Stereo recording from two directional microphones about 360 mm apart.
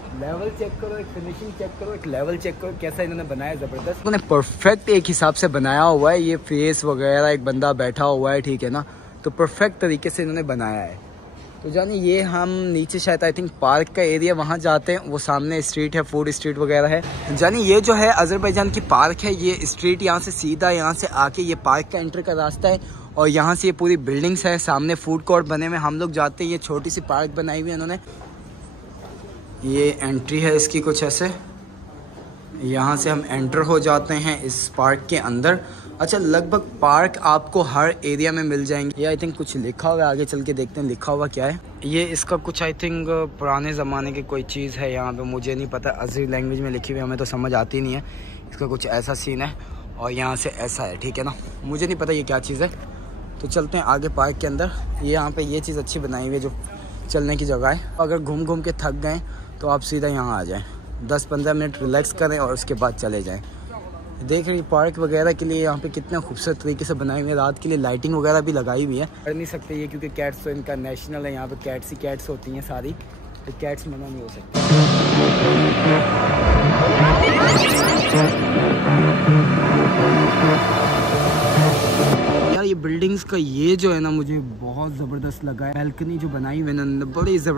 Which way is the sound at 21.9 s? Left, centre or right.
Centre.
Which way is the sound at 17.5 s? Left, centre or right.
Centre.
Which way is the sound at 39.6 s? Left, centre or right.
Centre.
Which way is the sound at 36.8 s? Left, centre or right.
Centre.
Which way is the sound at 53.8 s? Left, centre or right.
Centre.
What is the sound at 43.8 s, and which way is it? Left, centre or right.
A man's voice, centre.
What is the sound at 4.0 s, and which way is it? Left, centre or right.
Speech, centre.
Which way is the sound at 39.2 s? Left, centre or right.
Right.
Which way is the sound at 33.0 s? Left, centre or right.
Centre.